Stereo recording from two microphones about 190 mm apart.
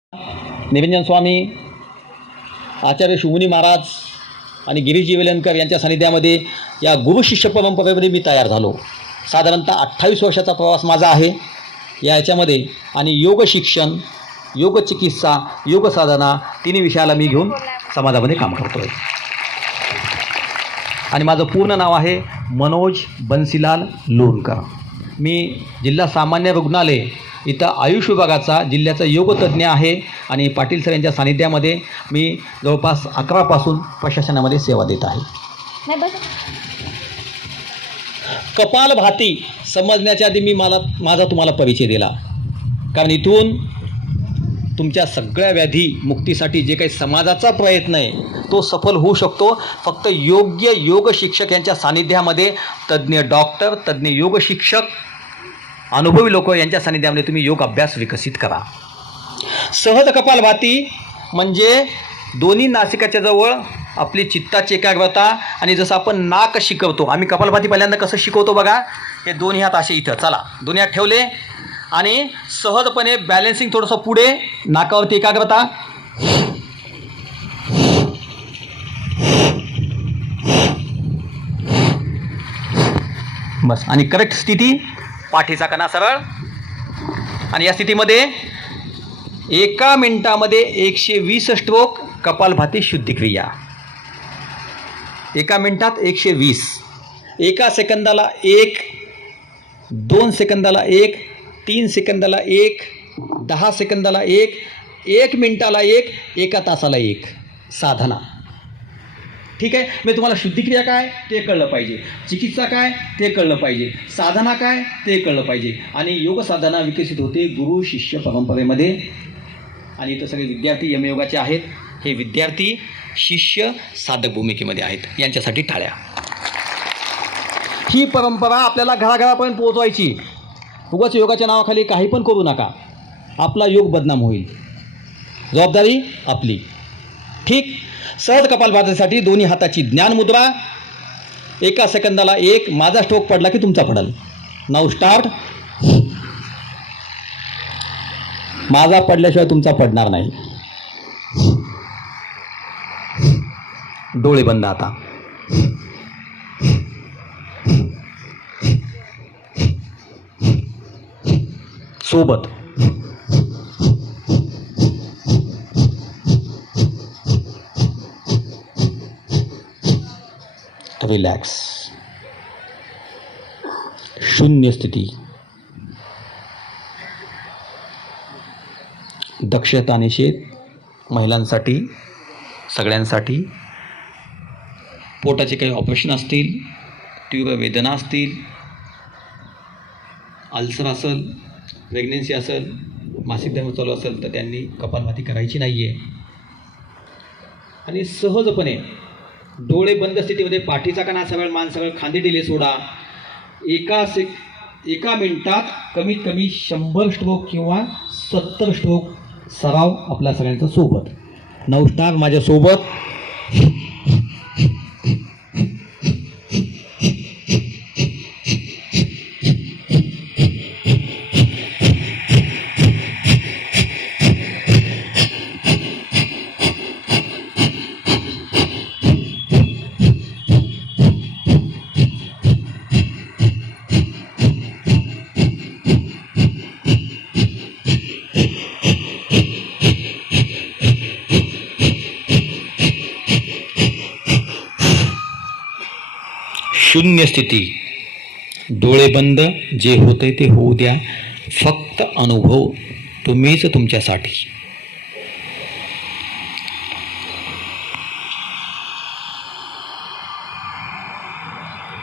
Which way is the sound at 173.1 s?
25° left (ahead or behind).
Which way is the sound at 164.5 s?
20° left (ahead or behind).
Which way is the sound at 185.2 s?
50° right (ahead or behind).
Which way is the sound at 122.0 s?
30° right (ahead or behind).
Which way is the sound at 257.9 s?
40° right (ahead or behind).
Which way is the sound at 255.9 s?
55° right (ahead or behind).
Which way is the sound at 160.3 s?
10° left (ahead or behind).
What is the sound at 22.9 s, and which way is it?
Speech, 15° right (ahead or behind).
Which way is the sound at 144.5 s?
35° left (ahead or behind).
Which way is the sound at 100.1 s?
35° left (ahead or behind).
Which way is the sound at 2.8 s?
35° left (ahead or behind).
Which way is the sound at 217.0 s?
40° right (ahead or behind).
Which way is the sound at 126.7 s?
5° right (ahead or behind).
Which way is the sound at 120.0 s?
45° left (ahead or behind).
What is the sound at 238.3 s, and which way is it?
Music, 50° right (ahead or behind).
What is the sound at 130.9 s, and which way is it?
A man's voice, 30° left (ahead or behind).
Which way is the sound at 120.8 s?
15° left (ahead or behind).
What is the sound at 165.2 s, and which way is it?
Music, 20° left (ahead or behind).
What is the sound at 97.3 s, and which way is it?
A man's voice, 35° left (ahead or behind).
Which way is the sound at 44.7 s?
40° left (ahead or behind).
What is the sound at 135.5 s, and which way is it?
A man's voice, 35° left (ahead or behind).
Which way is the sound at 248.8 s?
55° right (ahead or behind).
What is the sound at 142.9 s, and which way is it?
Speech, 35° left (ahead or behind).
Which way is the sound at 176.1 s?
25° left (ahead or behind).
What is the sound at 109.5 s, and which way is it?
A man's voice, 45° left (ahead or behind).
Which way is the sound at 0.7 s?
30° left (ahead or behind).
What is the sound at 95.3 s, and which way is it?
Speech, 15° left (ahead or behind).